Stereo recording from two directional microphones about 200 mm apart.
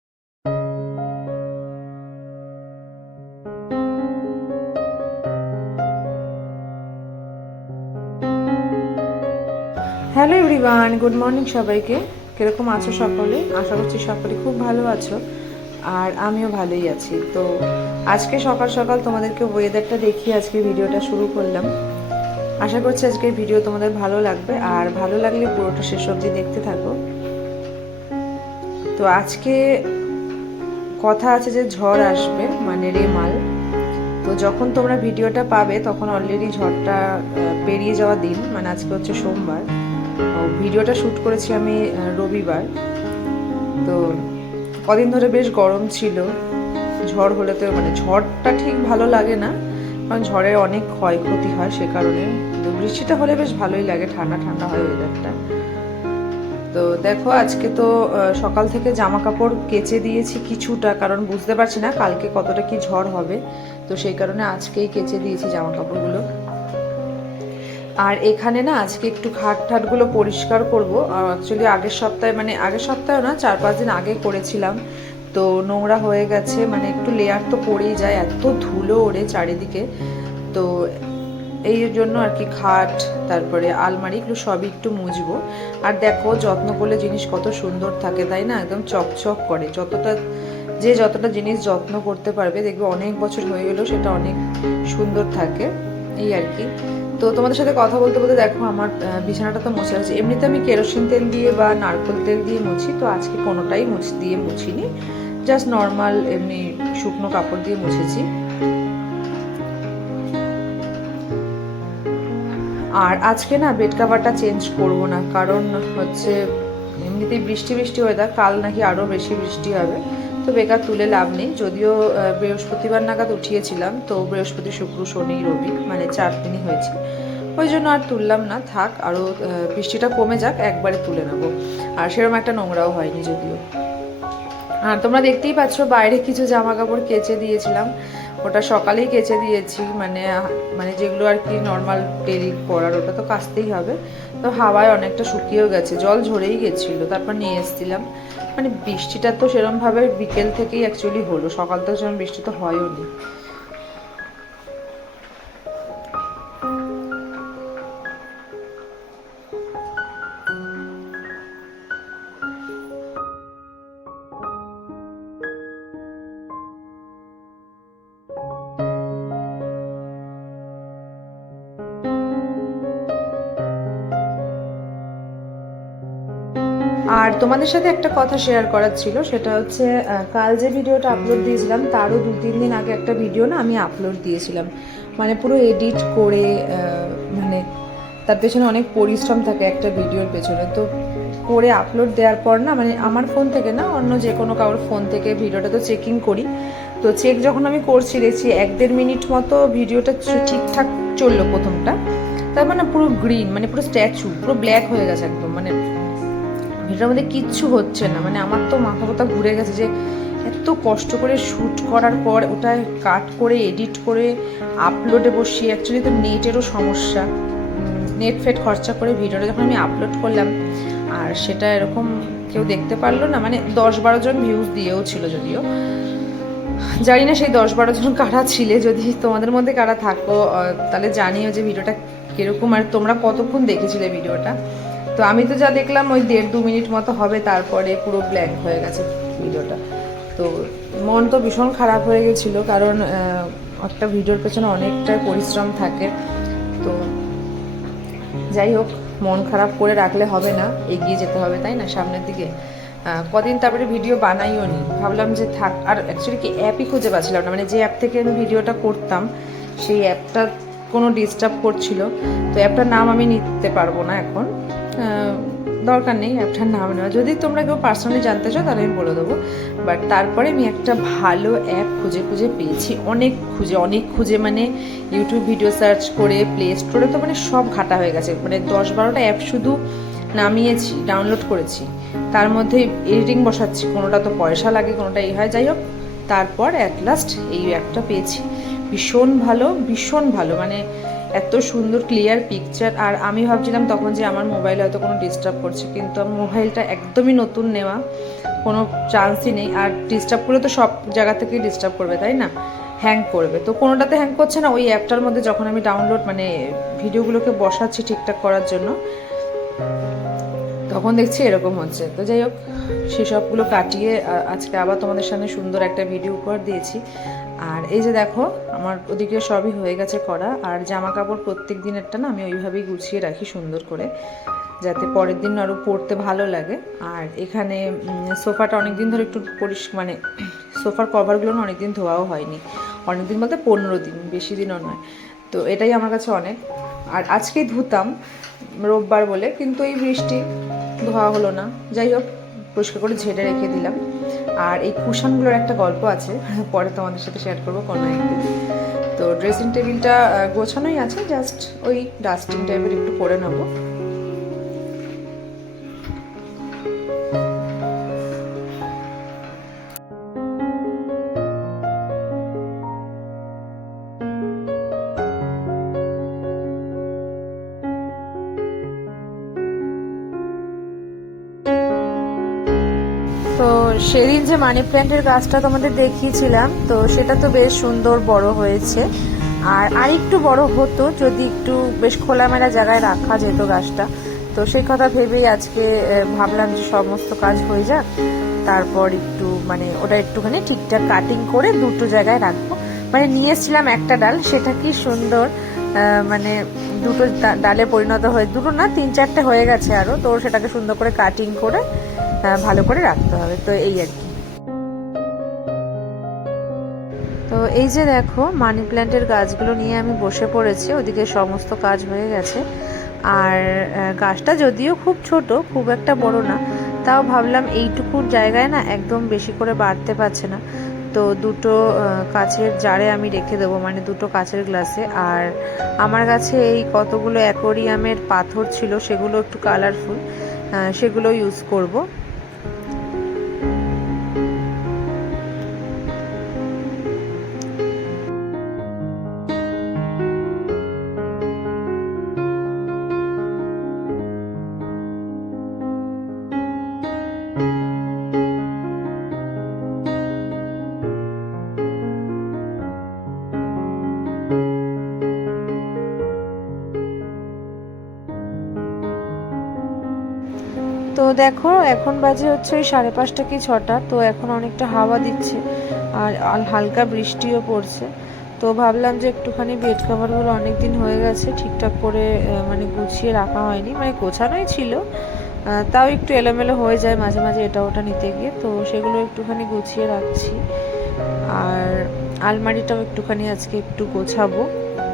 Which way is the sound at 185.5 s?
20° right (ahead or behind).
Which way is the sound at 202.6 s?
Centre (ahead or behind).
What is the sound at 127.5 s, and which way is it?
A woman's voice, centre (ahead or behind).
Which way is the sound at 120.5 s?
Centre (ahead or behind).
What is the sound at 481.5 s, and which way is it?
A woman's voice, 10° left (ahead or behind).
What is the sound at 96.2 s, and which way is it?
A woman's voice, centre (ahead or behind).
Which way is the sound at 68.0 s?
5° left (ahead or behind).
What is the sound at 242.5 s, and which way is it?
Speech, 25° right (ahead or behind).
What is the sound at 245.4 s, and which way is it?
A woman's voice, 5° right (ahead or behind).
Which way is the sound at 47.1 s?
Centre (ahead or behind).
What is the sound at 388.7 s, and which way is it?
Speech, 10° left (ahead or behind).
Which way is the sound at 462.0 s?
15° left (ahead or behind).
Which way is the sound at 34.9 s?
Centre (ahead or behind).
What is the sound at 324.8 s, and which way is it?
Speech, centre (ahead or behind).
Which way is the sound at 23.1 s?
5° left (ahead or behind).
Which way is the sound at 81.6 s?
Centre (ahead or behind).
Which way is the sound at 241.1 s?
15° right (ahead or behind).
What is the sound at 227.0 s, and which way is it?
A woman's voice, centre (ahead or behind).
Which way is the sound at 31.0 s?
Centre (ahead or behind).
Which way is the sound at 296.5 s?
5° left (ahead or behind).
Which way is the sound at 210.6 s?
Centre (ahead or behind).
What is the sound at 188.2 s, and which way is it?
Speech, 20° right (ahead or behind).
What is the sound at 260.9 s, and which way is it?
A woman's voice, 5° right (ahead or behind).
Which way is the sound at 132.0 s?
Centre (ahead or behind).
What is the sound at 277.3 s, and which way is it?
A woman's voice, centre (ahead or behind).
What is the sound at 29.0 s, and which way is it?
A woman's voice, centre (ahead or behind).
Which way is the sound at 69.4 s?
Centre (ahead or behind).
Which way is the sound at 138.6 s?
Centre (ahead or behind).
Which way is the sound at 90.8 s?
Centre (ahead or behind).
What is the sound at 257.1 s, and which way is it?
A woman's voice, centre (ahead or behind).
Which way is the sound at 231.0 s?
Centre (ahead or behind).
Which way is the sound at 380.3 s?
15° left (ahead or behind).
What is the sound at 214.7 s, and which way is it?
A woman's voice, 5° left (ahead or behind).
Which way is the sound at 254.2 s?
Centre (ahead or behind).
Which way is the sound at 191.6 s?
15° right (ahead or behind).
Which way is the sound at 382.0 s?
15° left (ahead or behind).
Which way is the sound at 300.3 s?
Centre (ahead or behind).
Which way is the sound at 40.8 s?
Centre (ahead or behind).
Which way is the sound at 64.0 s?
Centre (ahead or behind).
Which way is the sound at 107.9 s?
Centre (ahead or behind).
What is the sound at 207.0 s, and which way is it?
A woman's voice, centre (ahead or behind).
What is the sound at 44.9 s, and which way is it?
A woman's voice, centre (ahead or behind).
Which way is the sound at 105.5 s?
5° right (ahead or behind).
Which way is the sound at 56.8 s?
5° left (ahead or behind).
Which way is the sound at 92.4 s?
Centre (ahead or behind).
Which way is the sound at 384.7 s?
15° left (ahead or behind).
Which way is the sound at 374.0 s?
20° left (ahead or behind).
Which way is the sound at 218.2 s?
5° left (ahead or behind).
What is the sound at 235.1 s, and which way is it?
A woman's voice, 5° right (ahead or behind).